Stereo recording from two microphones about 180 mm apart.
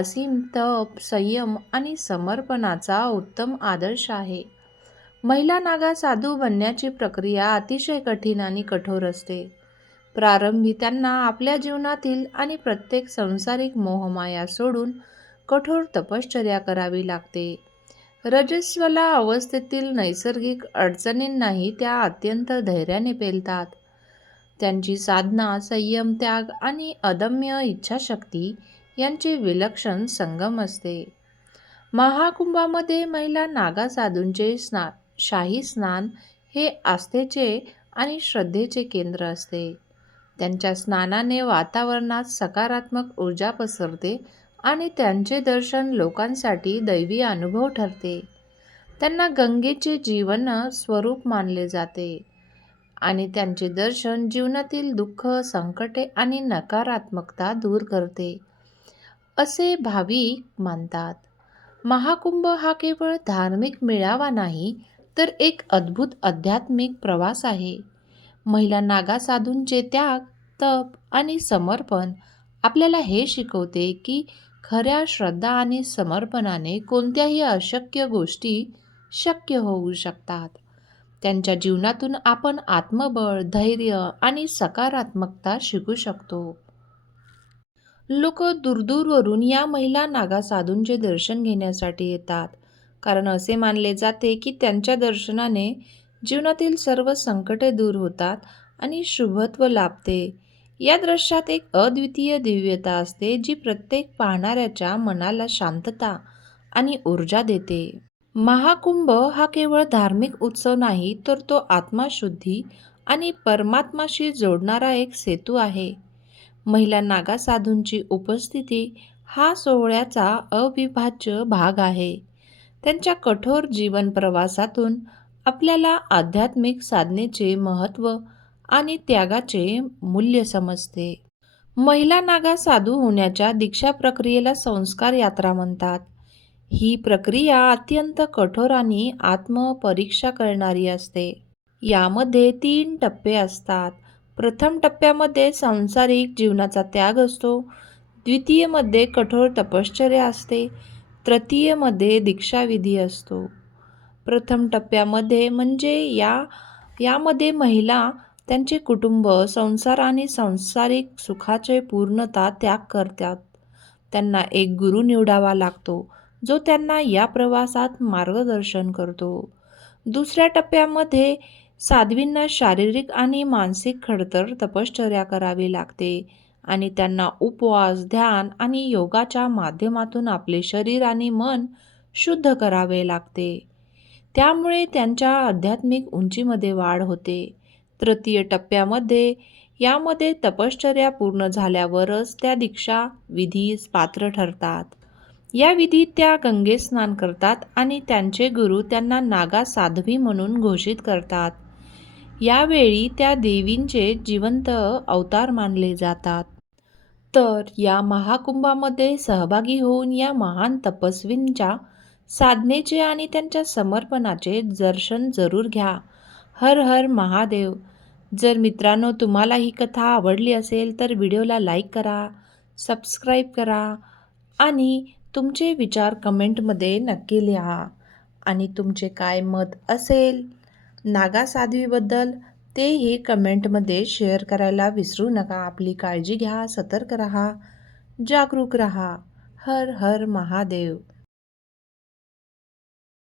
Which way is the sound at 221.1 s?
35° left (ahead or behind).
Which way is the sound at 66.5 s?
25° left (ahead or behind).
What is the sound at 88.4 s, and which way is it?
Speech, 30° left (ahead or behind).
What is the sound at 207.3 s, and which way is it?
Speech, 30° left (ahead or behind).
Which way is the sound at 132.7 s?
35° left (ahead or behind).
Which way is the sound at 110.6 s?
35° left (ahead or behind).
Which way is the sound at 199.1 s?
35° left (ahead or behind).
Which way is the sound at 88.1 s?
30° left (ahead or behind).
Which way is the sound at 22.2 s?
20° left (ahead or behind).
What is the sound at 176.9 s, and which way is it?
Speech, 35° left (ahead or behind).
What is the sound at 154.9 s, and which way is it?
A woman's voice, 35° left (ahead or behind).